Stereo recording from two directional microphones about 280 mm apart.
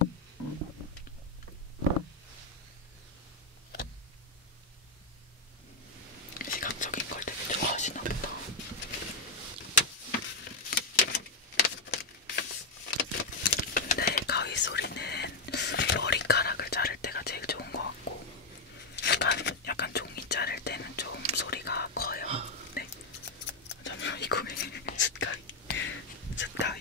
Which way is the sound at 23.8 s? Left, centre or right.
Left.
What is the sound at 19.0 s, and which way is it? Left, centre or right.
Whispering, left.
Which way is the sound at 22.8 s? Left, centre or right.
Left.